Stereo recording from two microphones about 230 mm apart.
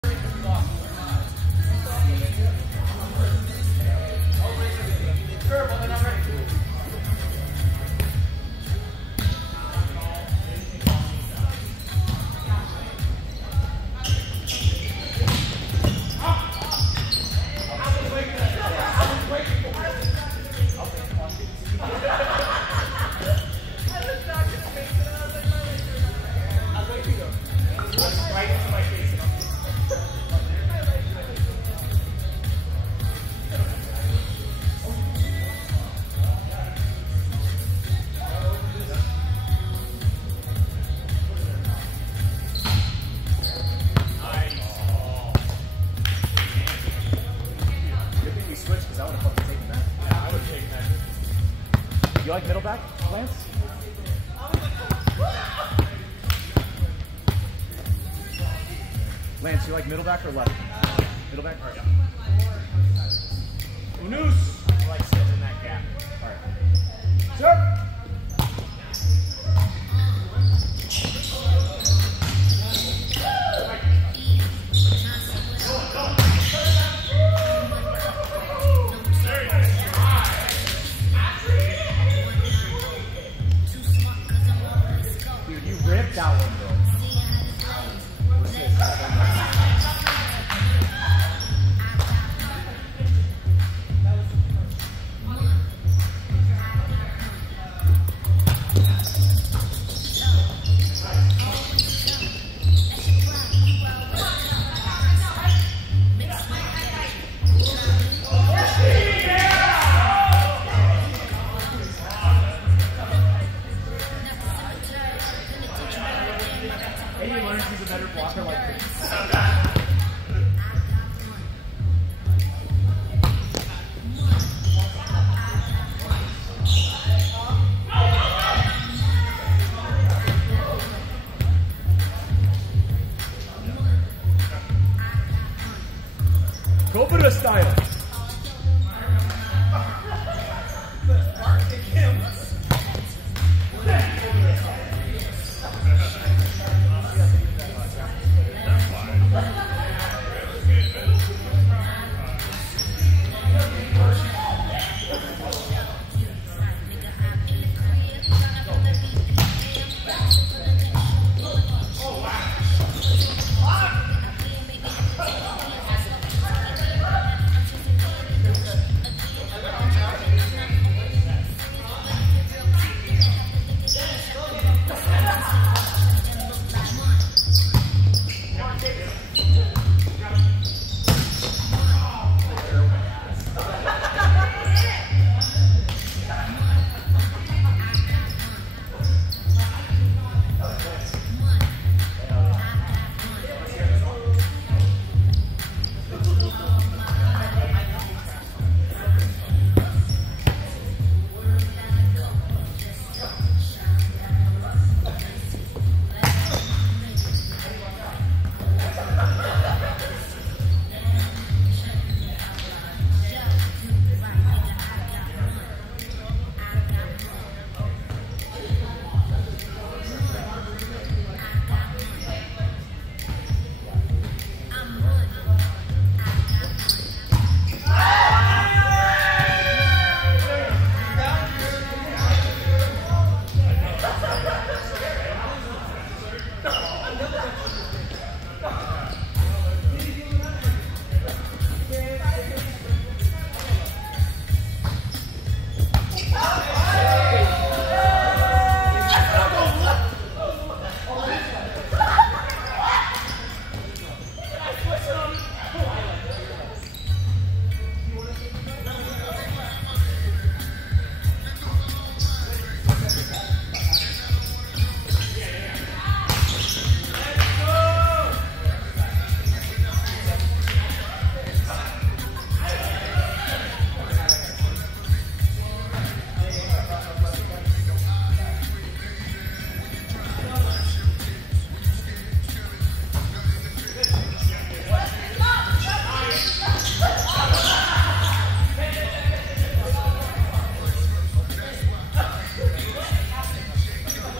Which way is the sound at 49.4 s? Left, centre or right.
Centre.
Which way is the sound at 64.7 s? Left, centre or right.
Right.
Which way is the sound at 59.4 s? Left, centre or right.
Right.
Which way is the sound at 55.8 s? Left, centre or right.
Right.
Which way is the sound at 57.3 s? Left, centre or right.
Centre.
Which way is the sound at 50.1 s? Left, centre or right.
Centre.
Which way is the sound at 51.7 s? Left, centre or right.
Centre.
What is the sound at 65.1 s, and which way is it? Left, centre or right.
Music, right.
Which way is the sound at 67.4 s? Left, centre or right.
Right.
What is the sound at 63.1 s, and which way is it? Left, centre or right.
Music, centre.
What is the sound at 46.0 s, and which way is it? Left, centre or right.
Music, centre.